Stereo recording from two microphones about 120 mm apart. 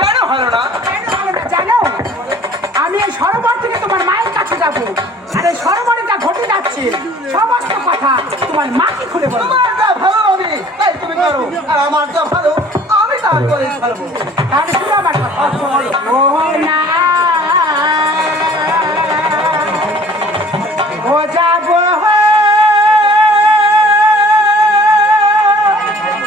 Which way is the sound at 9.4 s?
40° right (ahead or behind).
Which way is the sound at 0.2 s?
40° right (ahead or behind).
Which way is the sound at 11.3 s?
30° right (ahead or behind).